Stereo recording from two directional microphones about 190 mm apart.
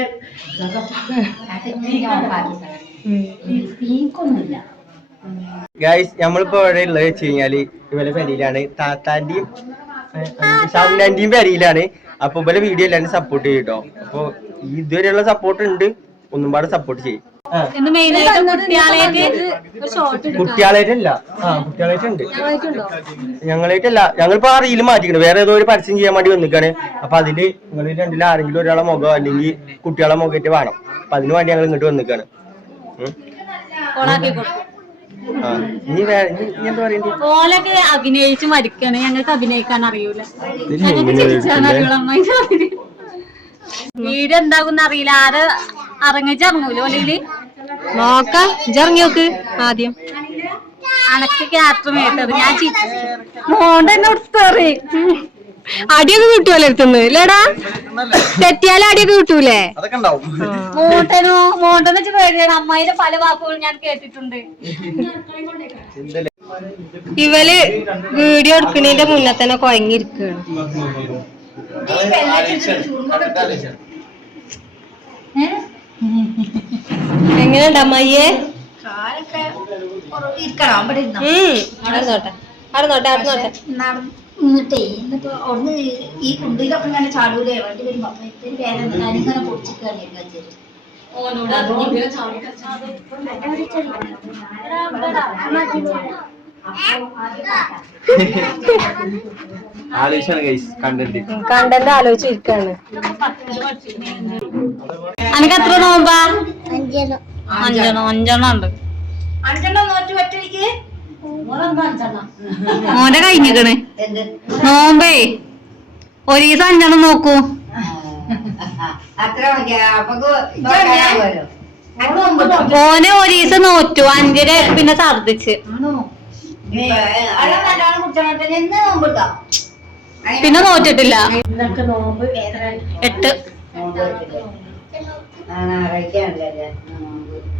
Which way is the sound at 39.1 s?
15° right (ahead or behind).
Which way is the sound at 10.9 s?
Centre (ahead or behind).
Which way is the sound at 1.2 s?
Centre (ahead or behind).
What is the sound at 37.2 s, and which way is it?
A woman's voice, 30° right (ahead or behind).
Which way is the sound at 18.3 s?
15° right (ahead or behind).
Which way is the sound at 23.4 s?
10° right (ahead or behind).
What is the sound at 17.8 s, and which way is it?
A woman's voice, 30° right (ahead or behind).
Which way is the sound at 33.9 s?
20° right (ahead or behind).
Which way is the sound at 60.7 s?
15° right (ahead or behind).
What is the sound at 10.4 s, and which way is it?
Speech, 20° right (ahead or behind).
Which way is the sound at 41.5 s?
20° right (ahead or behind).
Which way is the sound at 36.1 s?
5° right (ahead or behind).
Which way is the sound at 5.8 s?
5° right (ahead or behind).